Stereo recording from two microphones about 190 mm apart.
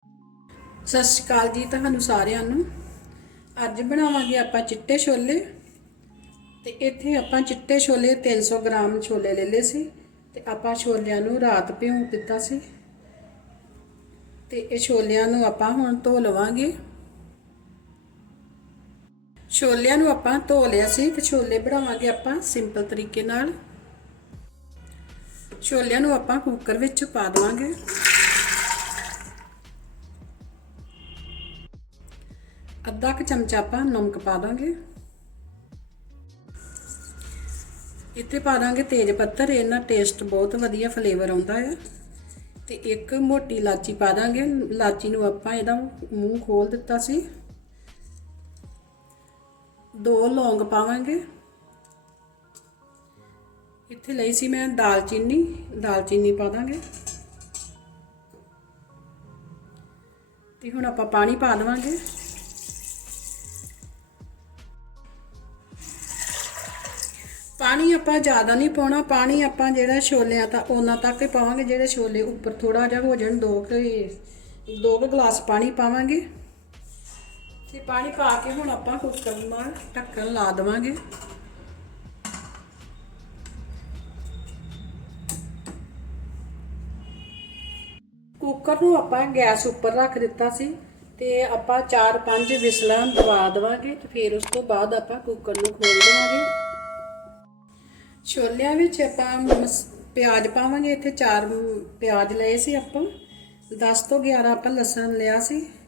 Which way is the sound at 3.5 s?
60° left (ahead or behind).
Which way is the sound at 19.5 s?
90° left.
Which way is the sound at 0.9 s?
65° left (ahead or behind).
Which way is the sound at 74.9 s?
85° left.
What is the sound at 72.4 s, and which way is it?
A woman's voice, 70° left (ahead or behind).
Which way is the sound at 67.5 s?
75° left (ahead or behind).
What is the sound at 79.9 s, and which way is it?
A woman's voice, 75° left (ahead or behind).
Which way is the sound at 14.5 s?
65° left (ahead or behind).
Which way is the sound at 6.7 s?
65° left (ahead or behind).